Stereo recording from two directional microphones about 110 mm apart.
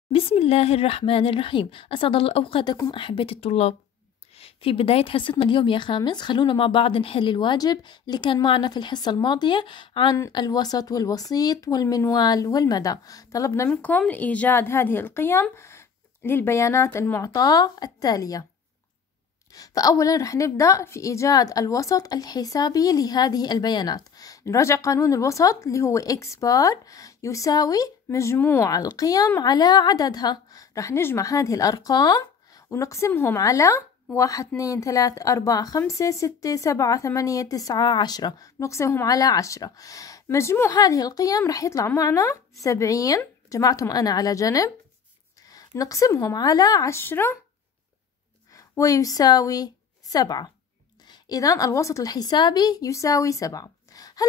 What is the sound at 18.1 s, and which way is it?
A woman's voice, 35° left (ahead or behind).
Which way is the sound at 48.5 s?
30° left (ahead or behind).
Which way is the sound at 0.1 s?
60° left (ahead or behind).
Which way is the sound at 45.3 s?
35° left (ahead or behind).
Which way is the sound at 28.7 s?
35° left (ahead or behind).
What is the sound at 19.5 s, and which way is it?
A woman's voice, 35° left (ahead or behind).